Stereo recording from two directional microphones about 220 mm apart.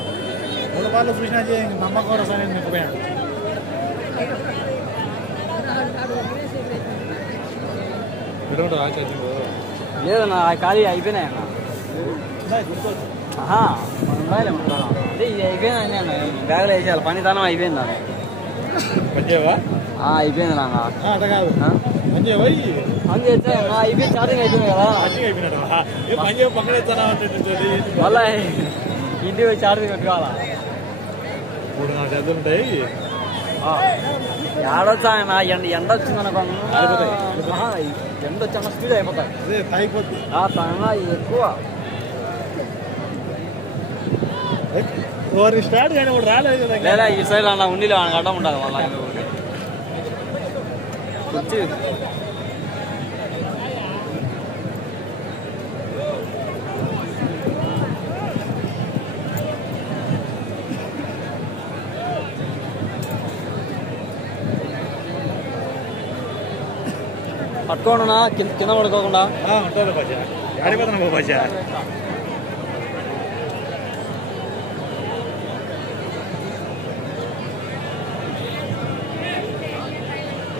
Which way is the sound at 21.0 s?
30° right (ahead or behind).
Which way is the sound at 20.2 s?
15° left (ahead or behind).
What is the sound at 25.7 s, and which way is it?
Speech, 30° right (ahead or behind).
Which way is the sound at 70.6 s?
45° left (ahead or behind).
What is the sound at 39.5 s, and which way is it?
Speech, 35° right (ahead or behind).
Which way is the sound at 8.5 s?
25° right (ahead or behind).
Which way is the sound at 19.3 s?
30° right (ahead or behind).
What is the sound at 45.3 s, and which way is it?
Speech, 35° right (ahead or behind).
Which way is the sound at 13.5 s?
10° right (ahead or behind).